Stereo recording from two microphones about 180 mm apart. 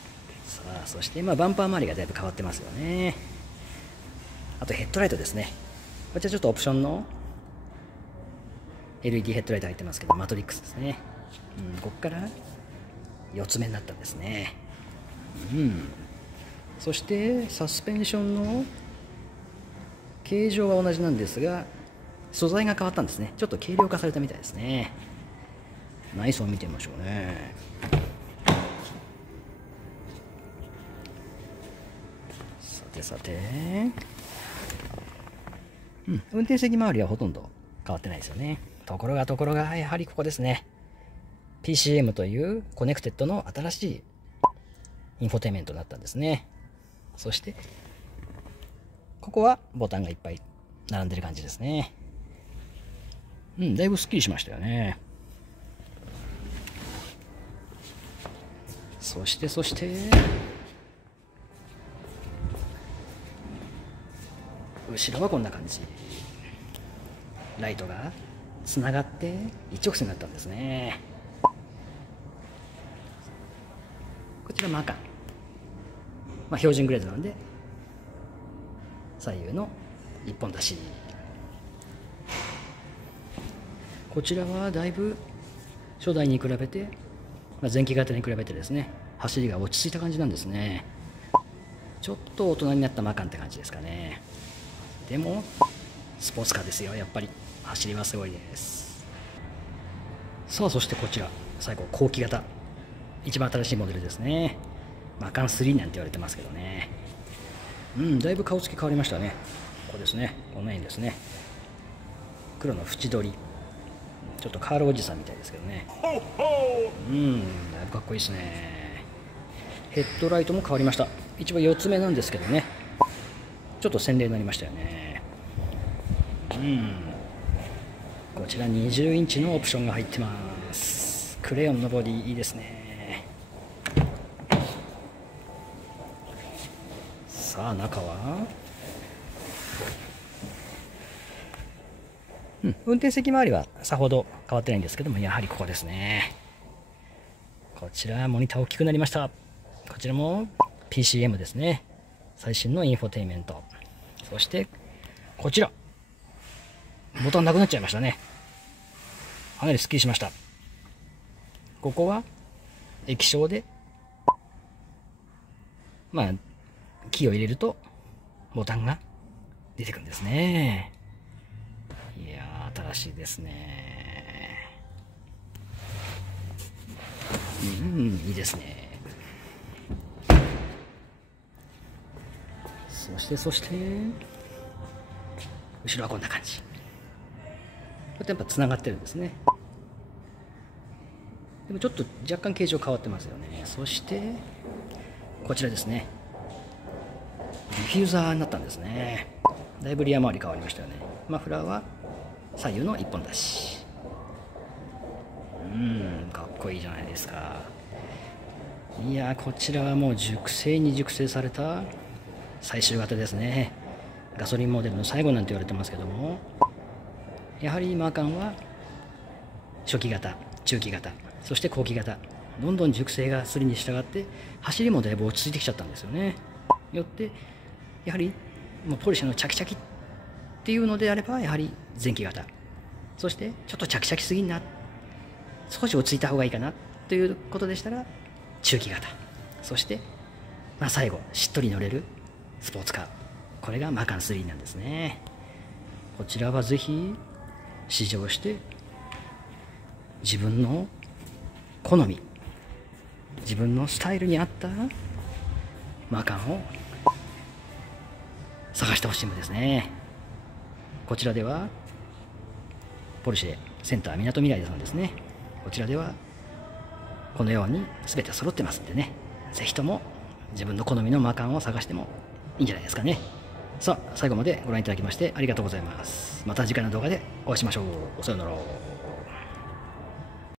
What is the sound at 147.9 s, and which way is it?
Speech, centre (ahead or behind).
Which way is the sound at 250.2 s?
Centre (ahead or behind).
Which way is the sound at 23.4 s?
5° right (ahead or behind).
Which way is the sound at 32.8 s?
10° right (ahead or behind).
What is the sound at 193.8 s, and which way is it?
Speech, centre (ahead or behind).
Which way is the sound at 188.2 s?
Centre (ahead or behind).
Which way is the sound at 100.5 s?
Centre (ahead or behind).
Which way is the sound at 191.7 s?
5° right (ahead or behind).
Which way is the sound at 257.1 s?
Centre (ahead or behind).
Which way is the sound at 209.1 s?
Centre (ahead or behind).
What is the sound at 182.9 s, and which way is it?
Speech, 20° right (ahead or behind).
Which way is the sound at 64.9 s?
5° right (ahead or behind).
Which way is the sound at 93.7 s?
Centre (ahead or behind).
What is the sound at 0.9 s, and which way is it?
Speech, centre (ahead or behind).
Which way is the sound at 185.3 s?
5° right (ahead or behind).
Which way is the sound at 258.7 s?
Centre (ahead or behind).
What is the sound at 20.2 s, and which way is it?
Speech, 5° right (ahead or behind).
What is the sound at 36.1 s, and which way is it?
A man's voice, 5° right (ahead or behind).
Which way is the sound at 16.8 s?
Centre (ahead or behind).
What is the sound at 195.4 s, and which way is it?
Speech, centre (ahead or behind).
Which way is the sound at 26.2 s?
Centre (ahead or behind).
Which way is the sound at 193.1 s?
25° right (ahead or behind).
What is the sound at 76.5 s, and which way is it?
Speech, centre (ahead or behind).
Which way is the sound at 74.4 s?
5° right (ahead or behind).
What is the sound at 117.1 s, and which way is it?
Speech, centre (ahead or behind).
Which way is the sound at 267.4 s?
Centre (ahead or behind).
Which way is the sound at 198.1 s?
Centre (ahead or behind).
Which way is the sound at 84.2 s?
Centre (ahead or behind).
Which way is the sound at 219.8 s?
Centre (ahead or behind).